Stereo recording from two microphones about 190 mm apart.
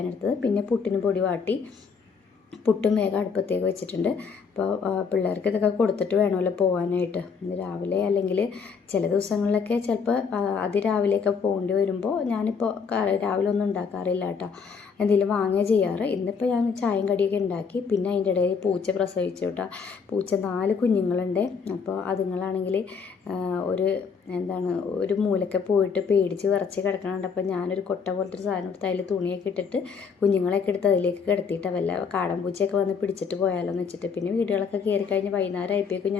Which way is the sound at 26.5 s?
10° left (ahead or behind).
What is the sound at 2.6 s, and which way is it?
A woman's voice, 10° left (ahead or behind).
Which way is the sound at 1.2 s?
10° left (ahead or behind).